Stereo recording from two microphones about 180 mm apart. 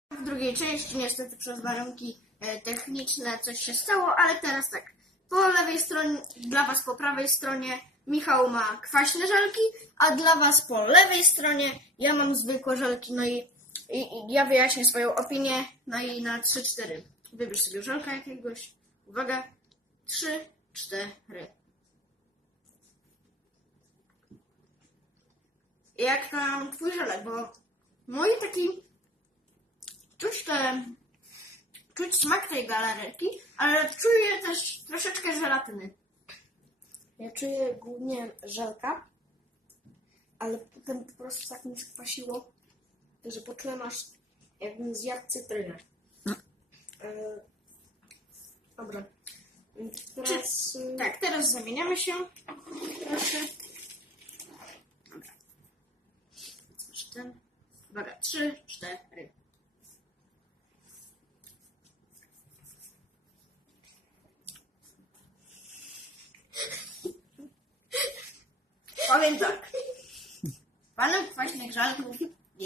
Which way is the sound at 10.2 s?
25° left (ahead or behind).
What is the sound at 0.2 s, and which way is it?
A woman's voice, 5° left (ahead or behind).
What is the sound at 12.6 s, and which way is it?
A woman's voice, centre (ahead or behind).